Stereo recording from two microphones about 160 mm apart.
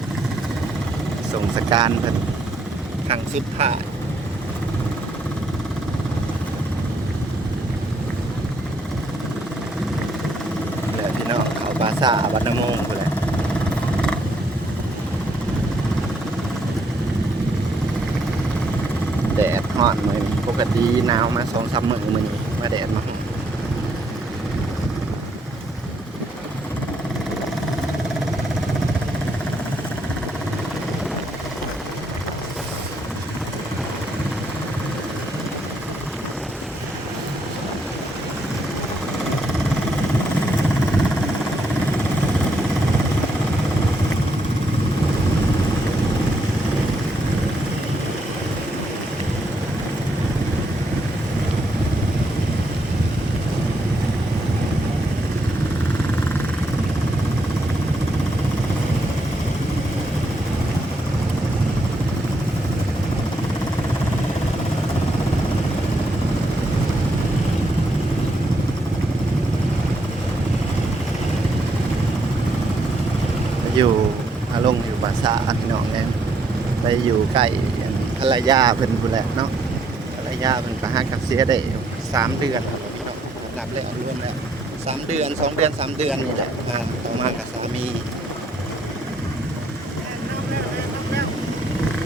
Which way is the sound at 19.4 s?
15° right (ahead or behind).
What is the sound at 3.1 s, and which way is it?
Speech, 40° right (ahead or behind).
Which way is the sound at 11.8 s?
30° right (ahead or behind).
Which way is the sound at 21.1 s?
25° right (ahead or behind).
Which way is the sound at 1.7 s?
30° right (ahead or behind).